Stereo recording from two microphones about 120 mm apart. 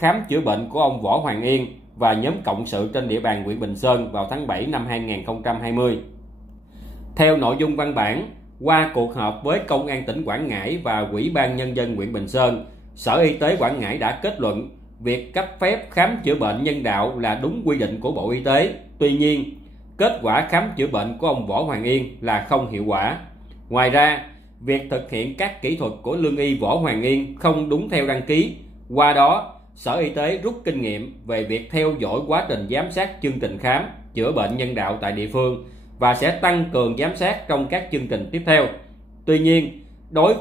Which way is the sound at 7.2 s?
15° left (ahead or behind).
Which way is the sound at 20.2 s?
15° left (ahead or behind).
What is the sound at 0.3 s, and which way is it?
Speech, 15° left (ahead or behind).